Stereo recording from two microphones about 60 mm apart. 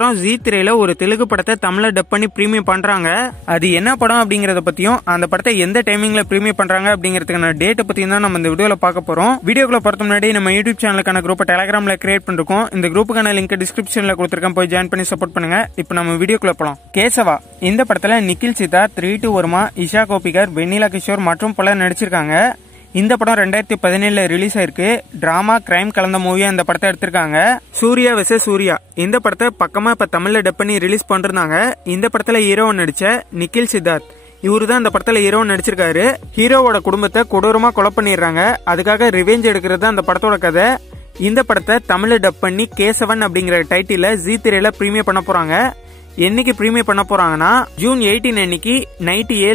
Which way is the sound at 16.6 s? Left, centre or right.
Left.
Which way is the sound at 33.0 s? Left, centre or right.
Left.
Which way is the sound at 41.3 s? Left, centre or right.
Left.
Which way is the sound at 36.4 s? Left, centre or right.
Left.